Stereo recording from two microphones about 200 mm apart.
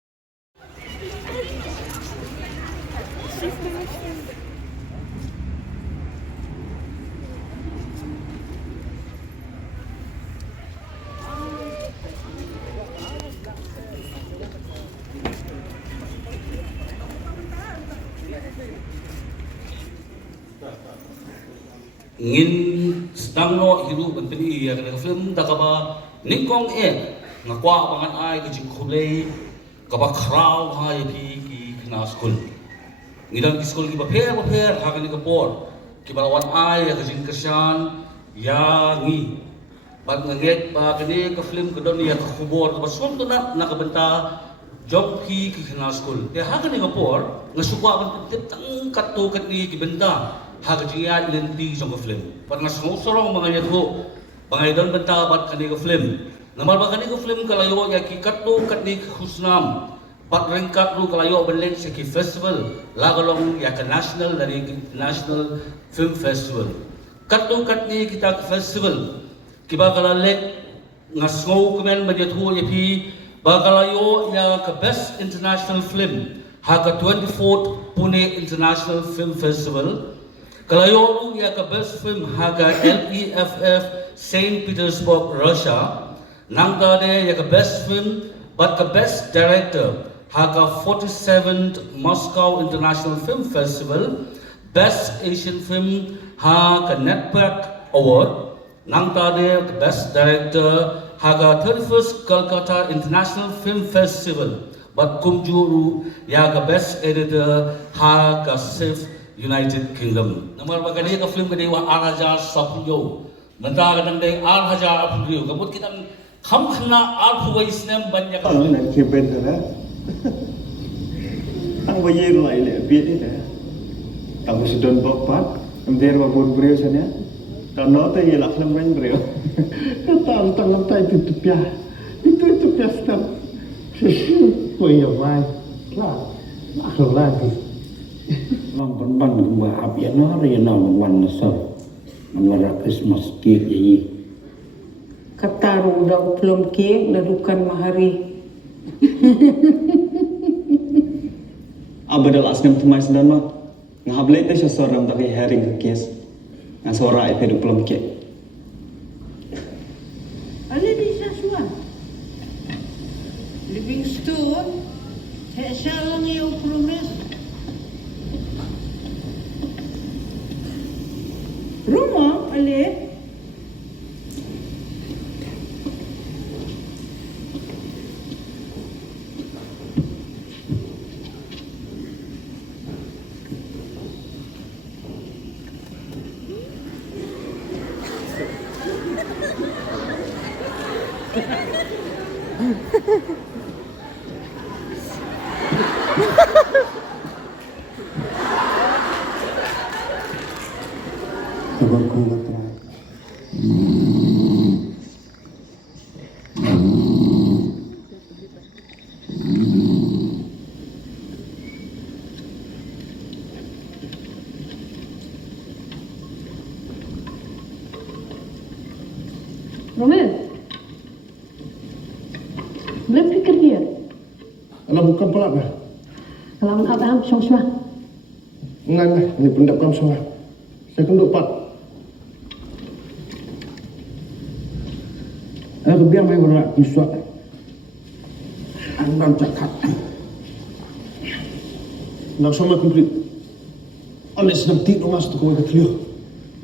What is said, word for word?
ngin stangno hiru benteni ya kana film dakaba ningkong e ngakwa bangan ai ki khulei kaba khrau hai pi ki na school ngidang school ki ba pher ba pher ha ka ni ka por ki balawan ai ka jing kasyan ya ngi pag nget pa kani ka film ka don ya ka khubor ka sun to na nakabenta job ki ki na school te ha ka ni ka por ngasukwa ban tang katto kat ni ki benda hagjiya lenti jong film pat nga sorong mga yatho pangaidon benta bat kani ka film namal ba kani ka film kalayo ya ki katto katni husnam pat rengkat ru kalayo benlen se ki festival lagalong ya ka national dari national film festival katto katni kita festival kiba kalalek nga snow kumen madiyatho ya pi ba kalayo ya ka best international film ha ka twenty-fourth Pune International Film Festival kalayo ya ka best film haga L E F F Saint Petersburg Russia nangda de ya ka best film but ka best director haga forty-seventh Moscow International Film Festival best Asian film haga Network Award nangda de ka best director haga thirty-first Kolkata International Film Festival but kumjuru ya ka best editor haga Sif United Kingdom. Namal bagani ka film kani wa araja sapyo. Manda ka nang dai araja apyo. Kamut kitang kham khna aphuai snem banya ka. Ang nang campaign na. Ang bayin lai le biet ni na. Ang sudon bapat, am der wa gon breo sanya. Ta no ta ye laklam ban breo. Ta am ta lam tai tu pya. Itu tu pya stam. Koi ya mai. Klar. Akhlak lagi. Long ban ban gua api no re no wan so manwara Christmas cake yi katarung daw plum cake ladukan mahari abadal asnem tumai sedan ma ngable te soram ta herring kes na sora e pedu plum cake ale bisa suan Livingstone te salang yo promise rumah ale Romel, belum fikir dia. Anak bukan pelak lah. Kalau anak abang syong semua. Ngan lah, ini pendap kamu semua. Saya kan dapat. Aku biar main berat pisau. Andam cakap. Nak sama komplit. Oleh sedang tidur mas tu kau kata dia.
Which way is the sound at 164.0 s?
40° left (ahead or behind).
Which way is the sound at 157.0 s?
45° left (ahead or behind).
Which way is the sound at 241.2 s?
45° left (ahead or behind).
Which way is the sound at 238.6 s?
45° left (ahead or behind).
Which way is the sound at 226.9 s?
45° left (ahead or behind).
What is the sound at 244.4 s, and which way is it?
A man's voice, 45° left (ahead or behind).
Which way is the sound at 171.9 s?
40° left (ahead or behind).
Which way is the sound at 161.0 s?
45° left (ahead or behind).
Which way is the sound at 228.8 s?
45° left (ahead or behind).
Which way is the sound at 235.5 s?
45° left (ahead or behind).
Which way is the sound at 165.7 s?
40° left (ahead or behind).